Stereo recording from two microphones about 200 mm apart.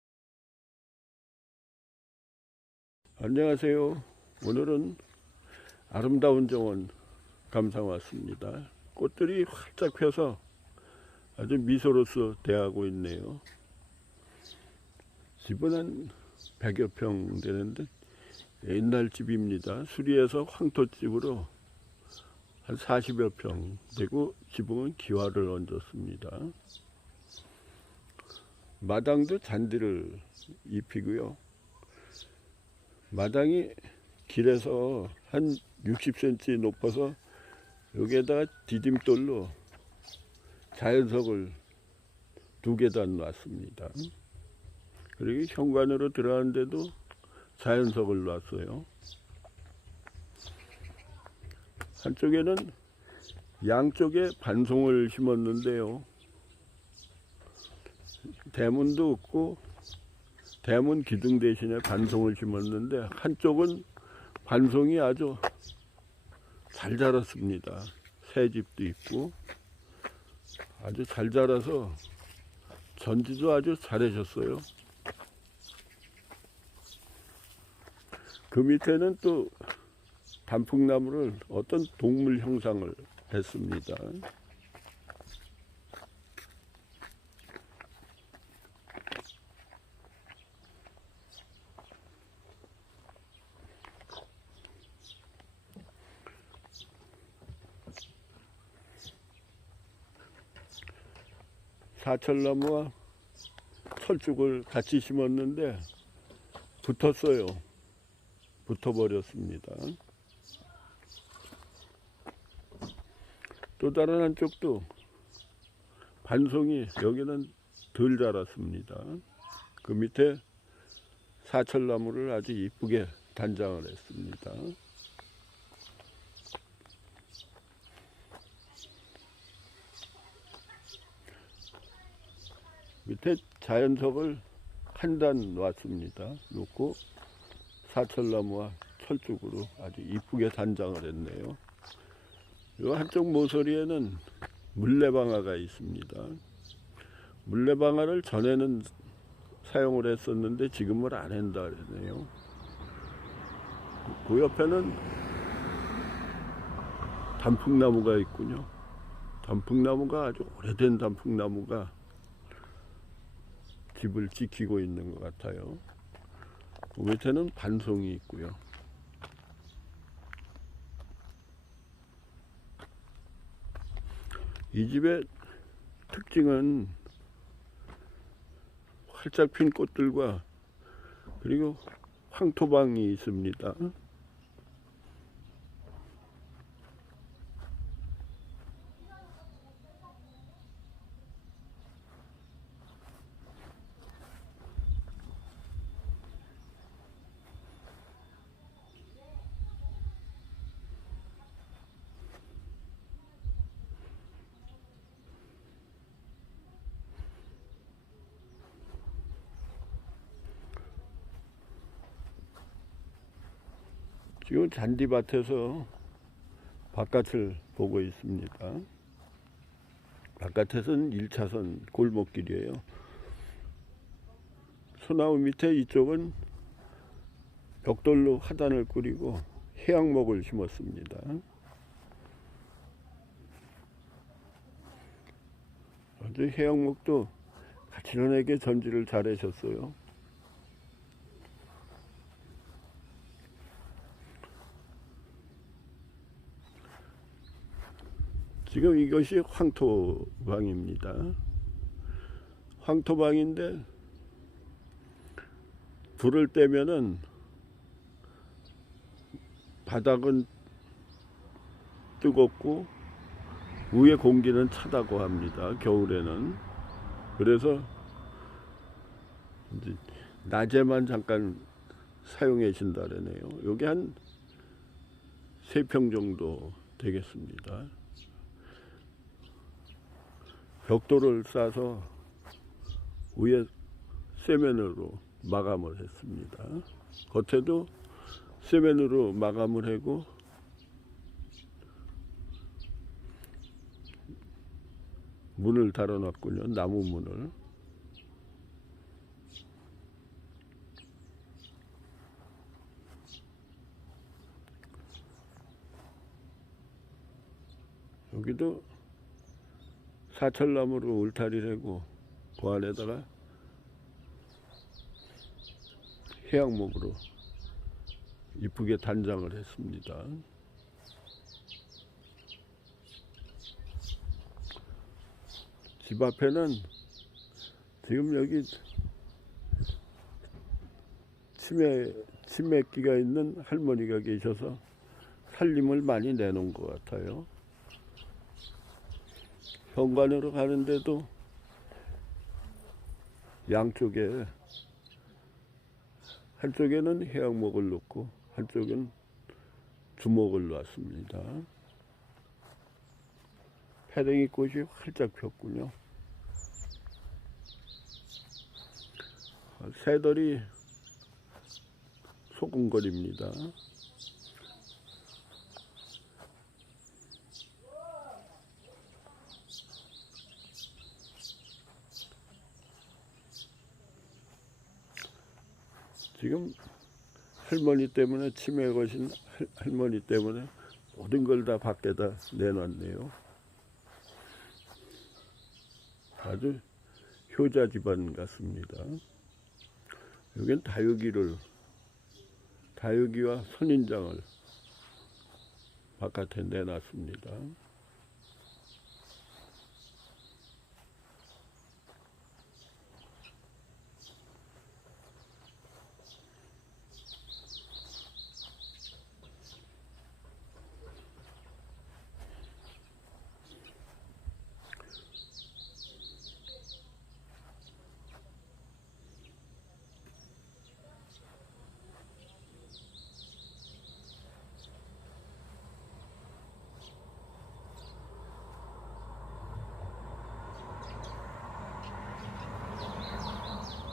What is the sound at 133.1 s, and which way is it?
Speech, 5° left (ahead or behind).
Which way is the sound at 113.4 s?
5° left (ahead or behind).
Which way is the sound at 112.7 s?
15° left (ahead or behind).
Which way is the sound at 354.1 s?
5° left (ahead or behind).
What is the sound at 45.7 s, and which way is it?
Speech, 5° left (ahead or behind).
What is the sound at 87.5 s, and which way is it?
Walk, 55° left (ahead or behind).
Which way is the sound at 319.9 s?
5° left (ahead or behind).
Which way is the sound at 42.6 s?
5° left (ahead or behind).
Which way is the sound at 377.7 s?
Centre (ahead or behind).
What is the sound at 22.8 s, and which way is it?
Speech, 5° left (ahead or behind).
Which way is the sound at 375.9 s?
10° left (ahead or behind).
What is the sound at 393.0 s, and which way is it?
Speech, 5° left (ahead or behind).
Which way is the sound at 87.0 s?
55° left (ahead or behind).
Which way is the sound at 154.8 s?
45° left (ahead or behind).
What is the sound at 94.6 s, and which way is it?
Bird, 15° left (ahead or behind).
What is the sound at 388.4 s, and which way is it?
Speech, 10° left (ahead or behind).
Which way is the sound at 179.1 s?
5° left (ahead or behind).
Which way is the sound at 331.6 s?
15° left (ahead or behind).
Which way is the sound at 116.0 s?
10° left (ahead or behind).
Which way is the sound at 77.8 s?
10° left (ahead or behind).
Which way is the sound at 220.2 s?
10° left (ahead or behind).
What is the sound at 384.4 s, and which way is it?
Bird, 10° left (ahead or behind).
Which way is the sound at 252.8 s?
Centre (ahead or behind).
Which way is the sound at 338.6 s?
60° right (ahead or behind).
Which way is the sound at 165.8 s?
15° left (ahead or behind).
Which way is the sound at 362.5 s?
10° left (ahead or behind).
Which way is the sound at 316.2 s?
5° left (ahead or behind).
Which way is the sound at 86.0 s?
60° left (ahead or behind).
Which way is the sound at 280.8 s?
5° left (ahead or behind).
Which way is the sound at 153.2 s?
35° left (ahead or behind).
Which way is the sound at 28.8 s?
5° left (ahead or behind).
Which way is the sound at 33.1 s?
Centre (ahead or behind).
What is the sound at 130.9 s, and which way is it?
Whispering, centre (ahead or behind).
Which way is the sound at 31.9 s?
Centre (ahead or behind).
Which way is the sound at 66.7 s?
Centre (ahead or behind).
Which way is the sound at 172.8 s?
Centre (ahead or behind).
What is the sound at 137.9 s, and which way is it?
Speech, 10° left (ahead or behind).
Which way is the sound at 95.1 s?
35° left (ahead or behind).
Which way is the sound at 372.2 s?
15° left (ahead or behind).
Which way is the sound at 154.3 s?
10° left (ahead or behind).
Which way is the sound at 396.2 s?
5° left (ahead or behind).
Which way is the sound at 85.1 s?
20° left (ahead or behind).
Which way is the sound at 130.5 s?
15° left (ahead or behind).